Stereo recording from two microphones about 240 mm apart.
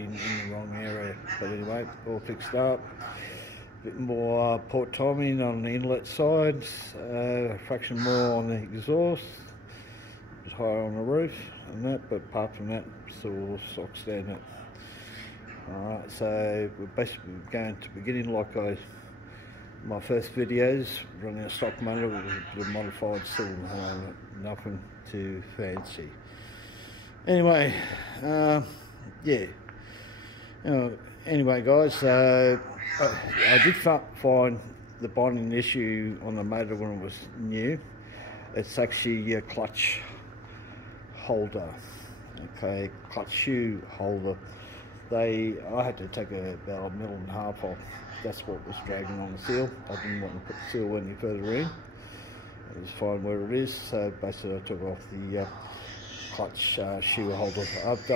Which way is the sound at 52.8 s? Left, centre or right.
Centre.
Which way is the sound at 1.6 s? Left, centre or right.
Centre.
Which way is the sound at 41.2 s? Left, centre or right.
Centre.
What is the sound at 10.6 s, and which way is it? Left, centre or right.
Speech, centre.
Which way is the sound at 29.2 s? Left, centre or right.
Centre.